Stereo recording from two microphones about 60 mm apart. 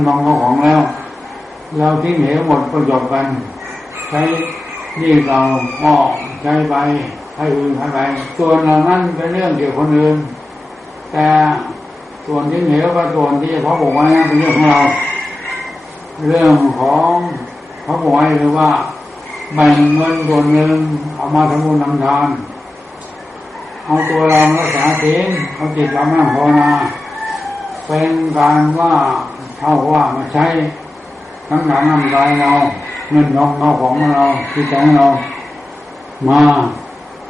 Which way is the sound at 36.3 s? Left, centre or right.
Centre.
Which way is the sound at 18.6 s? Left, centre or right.
Centre.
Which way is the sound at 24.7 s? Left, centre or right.
Centre.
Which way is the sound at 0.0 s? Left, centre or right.
Centre.